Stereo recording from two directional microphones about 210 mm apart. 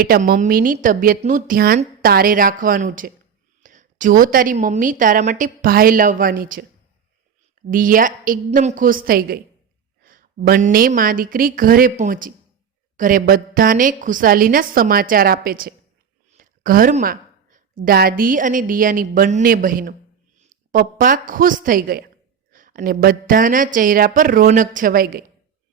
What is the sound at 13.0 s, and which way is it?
A woman's voice, 40° right (ahead or behind).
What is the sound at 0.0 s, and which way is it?
A woman's voice, 45° right (ahead or behind).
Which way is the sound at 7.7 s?
40° right (ahead or behind).